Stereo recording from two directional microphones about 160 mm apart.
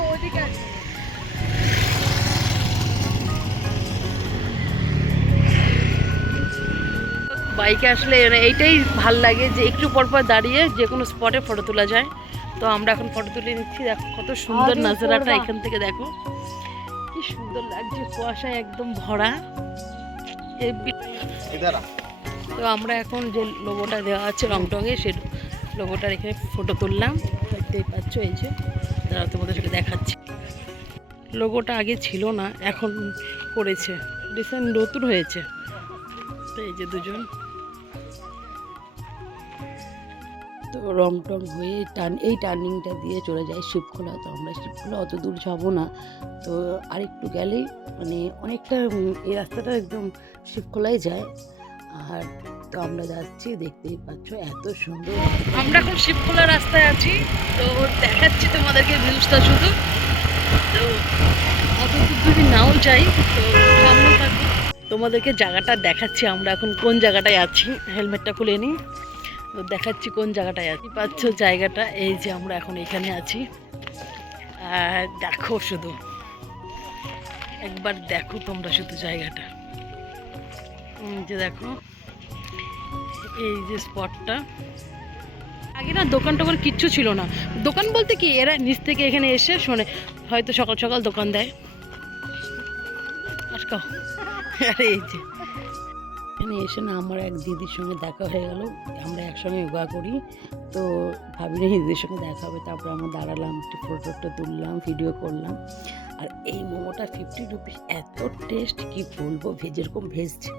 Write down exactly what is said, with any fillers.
ওদিকে আছে বাইকে আসলে এইটাই ভাল লাগে যে একটু পর পর দাঁড়িয়ে যে কোনো স্পটে ফটো তোলা যায়। তো আমরা এখন ফটো তুলে নিচ্ছি। দেখো কত সুন্দর নাজারাটা এখান থেকে, দেখো কি সুন্দর লাগছে, কুয়াশায় একদম ভরা। তো আমরা এখন যে লোগোটা দেওয়া আছে রংটঙে, সেই লোগোটার এখানে ফটো তুললাম। দেখতেই পাচ্ছ, এই যে তারা তোমাদের সাথে দেখাচ্ছি। লোগোটা আগে ছিল না, এখন করেছে, ডিজাইন নতুন হয়েছে। তো এই যে দুজন তো রংটং হয়ে টান এই টার্নিংটা দিয়ে চলে যায় শিবখোলা। তো আমরা শিবখোলা অত দূর যাবো না, তো আরেকটু গেলেই মানে অনেকটা এই রাস্তাটা একদম শিবখোলাই যায়। আর তো আমরা যাচ্ছি, দেখতেই পাচ্ছ এত সুন্দর। আমরা এখন শিবখোলা রাস্তায় আছি, তো দেখাচ্ছি তোমাদেরকে ভিউজটা শুধু। তো অত দূর যদি নাও যাই তো সামনে থাকবো, তোমাদেরকে জায়গাটা দেখাচ্ছি। আমরা এখন কোন জায়গাটায় আছি, হেলমেটটা খুলে নিই, দেখাচ্ছি কোন জায়গাটায় আছি। পাচ্ছ জায়গাটা, এই যে আমরা এখন এখানে আছি। আর দেখো শুধু একবার দেখো তোমরা শুধু জায়গাটা, যে দেখো এই যে স্পটটা। আগে না দোকান টোকান কিচ্ছু ছিল না, দোকান বলতে কি এরা নিচ থেকে এখানে এসে শোনে, হয়তো সকাল সকাল দোকান দেয়। আজকাল আরে এই যে এখানে এসে না আমার এক দিদির সঙ্গে দেখা হয়ে গেল, আমরা একসঙ্গে যোগা করি। তো ভাবিনি দিদির সঙ্গে দেখা হবে, তারপর আমরা দাঁড়ালাম, একটু ফটোটা তুললাম, ভিডিও করলাম। আর এই মোমোটা ফিফটি রুপিস, এত টেস্ট কি বলবো, ভেজ এরকম ভেজ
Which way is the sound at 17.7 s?
Centre (ahead or behind).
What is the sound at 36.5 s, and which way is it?
Speech, 5° left (ahead or behind).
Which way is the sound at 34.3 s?
30° left (ahead or behind).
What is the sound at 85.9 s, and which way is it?
Speech, 10° right (ahead or behind).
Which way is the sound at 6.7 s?
85° right.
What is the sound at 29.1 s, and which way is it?
Speech, 15° left (ahead or behind).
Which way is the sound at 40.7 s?
35° right (ahead or behind).